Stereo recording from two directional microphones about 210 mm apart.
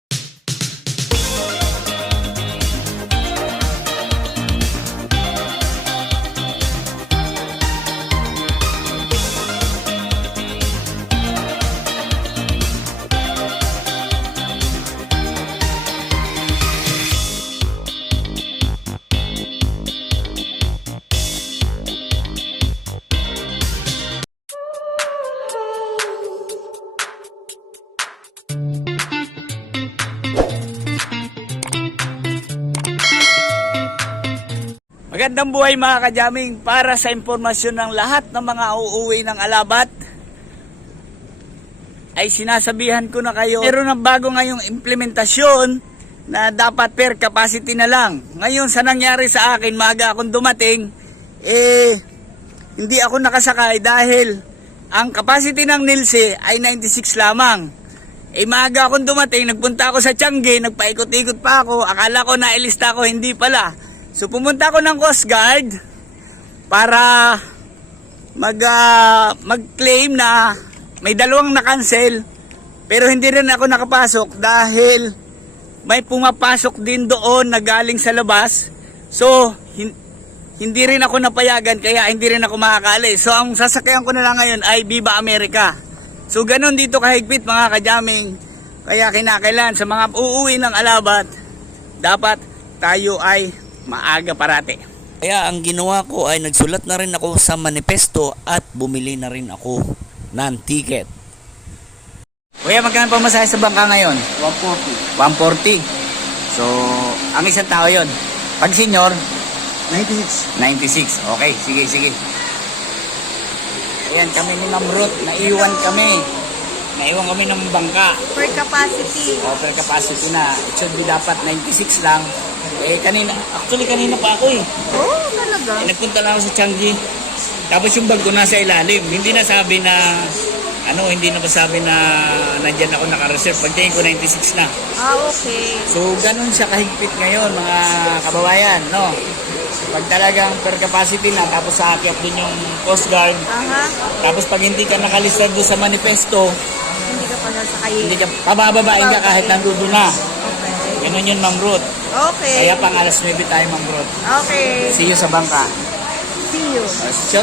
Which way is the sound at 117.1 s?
30° right (ahead or behind).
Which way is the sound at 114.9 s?
20° right (ahead or behind).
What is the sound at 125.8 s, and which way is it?
Speech, 45° right (ahead or behind).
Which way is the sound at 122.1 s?
20° right (ahead or behind).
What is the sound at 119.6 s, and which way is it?
Speech, 20° right (ahead or behind).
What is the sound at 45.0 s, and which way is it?
A man's voice, 10° right (ahead or behind).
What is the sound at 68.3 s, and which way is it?
A man's voice, 15° right (ahead or behind).